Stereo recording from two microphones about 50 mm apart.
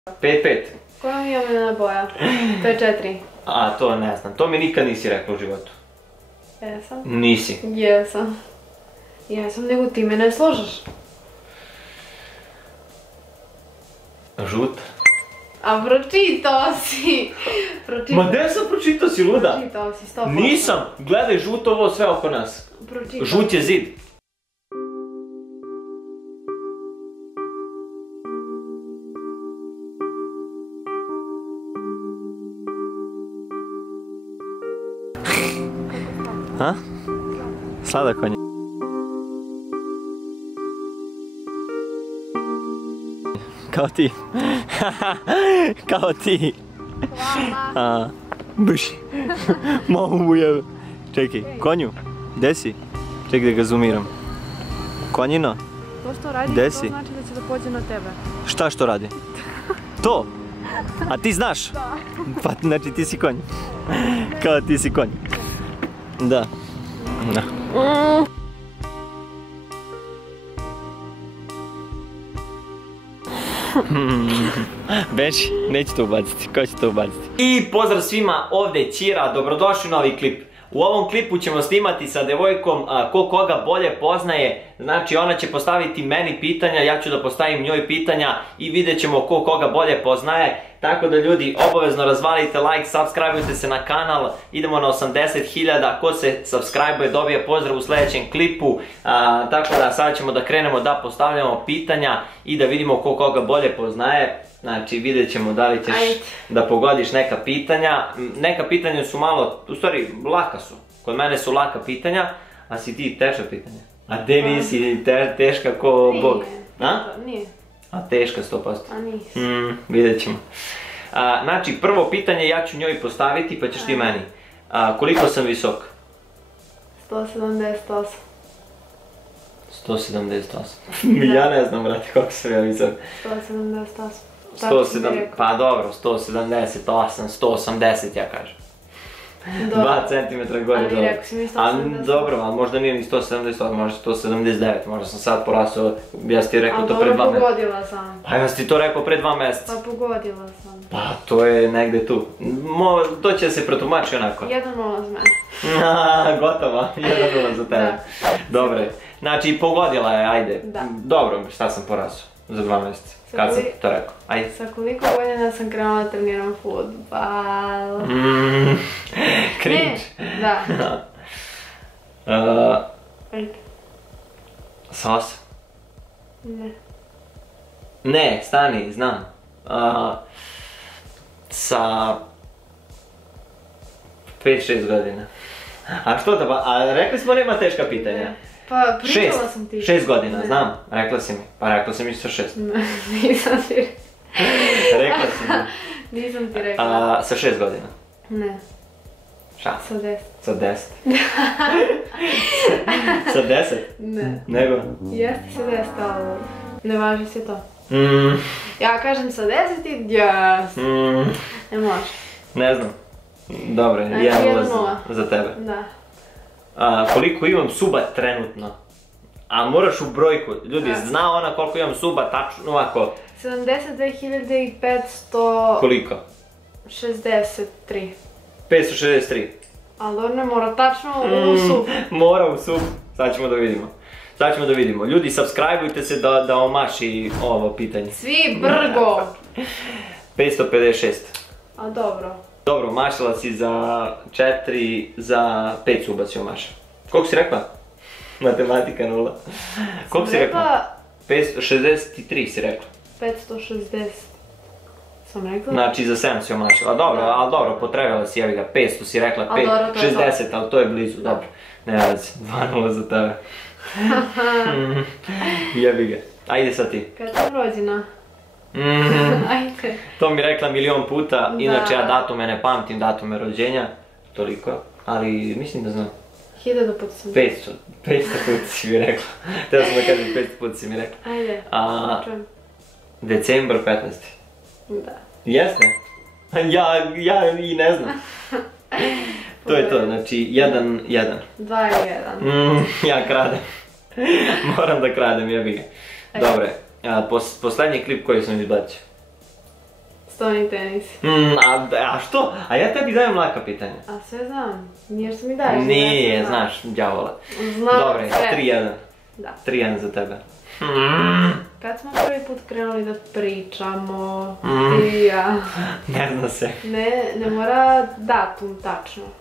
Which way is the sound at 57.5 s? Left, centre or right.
Centre.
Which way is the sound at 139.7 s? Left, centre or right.
Centre.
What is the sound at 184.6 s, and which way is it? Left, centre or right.
Speech, centre.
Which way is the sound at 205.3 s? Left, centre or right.
Centre.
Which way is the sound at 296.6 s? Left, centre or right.
Centre.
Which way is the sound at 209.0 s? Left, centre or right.
Centre.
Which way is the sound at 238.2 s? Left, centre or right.
Centre.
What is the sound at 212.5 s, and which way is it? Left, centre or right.
Speech, centre.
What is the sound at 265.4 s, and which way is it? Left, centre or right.
Speech, centre.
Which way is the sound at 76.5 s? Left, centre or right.
Centre.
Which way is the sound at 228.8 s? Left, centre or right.
Centre.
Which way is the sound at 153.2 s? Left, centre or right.
Centre.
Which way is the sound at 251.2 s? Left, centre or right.
Centre.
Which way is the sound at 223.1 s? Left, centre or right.
Centre.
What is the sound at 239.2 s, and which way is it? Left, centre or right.
Speech, centre.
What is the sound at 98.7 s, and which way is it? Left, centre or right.
Speech, centre.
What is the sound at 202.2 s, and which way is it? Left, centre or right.
Speech, centre.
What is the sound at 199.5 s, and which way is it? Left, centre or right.
Speech, centre.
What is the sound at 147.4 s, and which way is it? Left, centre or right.
Speech, centre.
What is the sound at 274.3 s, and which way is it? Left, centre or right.
A man's voice, centre.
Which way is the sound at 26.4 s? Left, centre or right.
Centre.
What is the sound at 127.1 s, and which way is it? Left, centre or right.
Speech, centre.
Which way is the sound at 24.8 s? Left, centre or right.
Centre.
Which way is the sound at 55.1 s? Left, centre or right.
Centre.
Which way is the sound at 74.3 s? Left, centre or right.
Centre.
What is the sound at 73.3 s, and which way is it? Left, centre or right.
Music, centre.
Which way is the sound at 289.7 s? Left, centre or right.
Centre.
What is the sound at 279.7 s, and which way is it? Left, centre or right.
Speech, centre.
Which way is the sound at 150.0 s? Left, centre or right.
Centre.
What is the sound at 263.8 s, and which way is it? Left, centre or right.
Speech, centre.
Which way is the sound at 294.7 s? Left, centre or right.
Centre.